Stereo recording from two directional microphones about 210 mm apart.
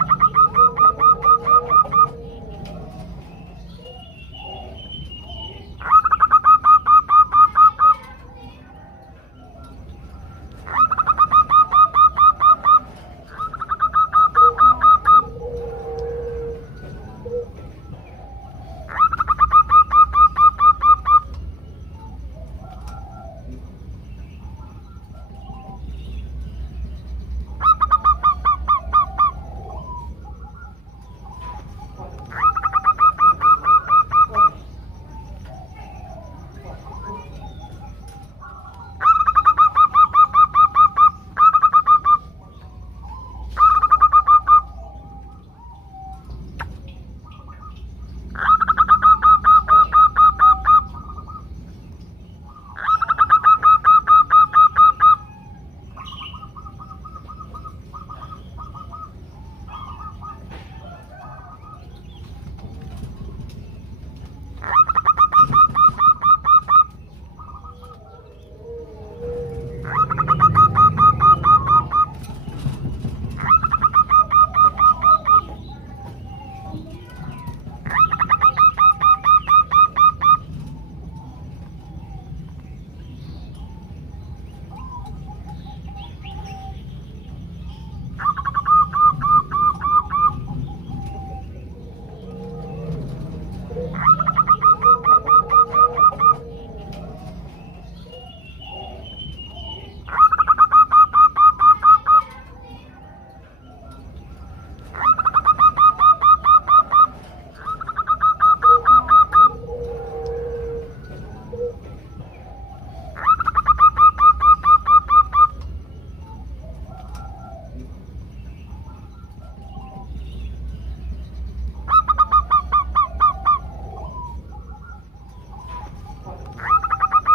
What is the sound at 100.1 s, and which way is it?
Bird, 15° right (ahead or behind).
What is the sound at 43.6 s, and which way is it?
Bird, centre (ahead or behind).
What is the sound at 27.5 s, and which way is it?
Goose, 20° right (ahead or behind).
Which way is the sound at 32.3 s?
10° left (ahead or behind).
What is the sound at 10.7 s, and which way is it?
Bird, 25° right (ahead or behind).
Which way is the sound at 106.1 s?
25° right (ahead or behind).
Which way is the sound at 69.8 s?
15° right (ahead or behind).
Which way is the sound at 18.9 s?
5° left (ahead or behind).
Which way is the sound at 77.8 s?
35° right (ahead or behind).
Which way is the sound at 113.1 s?
5° left (ahead or behind).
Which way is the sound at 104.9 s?
25° right (ahead or behind).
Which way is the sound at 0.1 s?
35° right (ahead or behind).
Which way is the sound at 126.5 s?
10° left (ahead or behind).